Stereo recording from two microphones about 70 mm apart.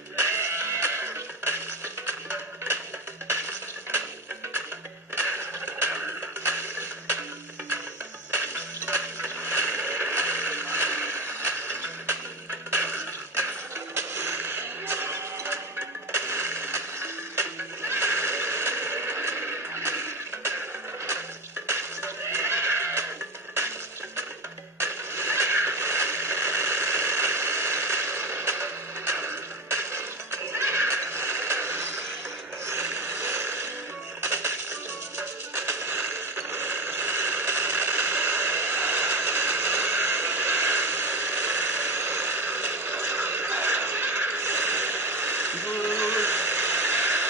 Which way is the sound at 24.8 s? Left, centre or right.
Right.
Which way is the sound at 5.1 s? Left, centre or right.
Right.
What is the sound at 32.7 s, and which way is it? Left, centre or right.
Mechanisms, right.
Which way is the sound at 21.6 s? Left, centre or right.
Right.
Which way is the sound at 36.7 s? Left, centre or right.
Right.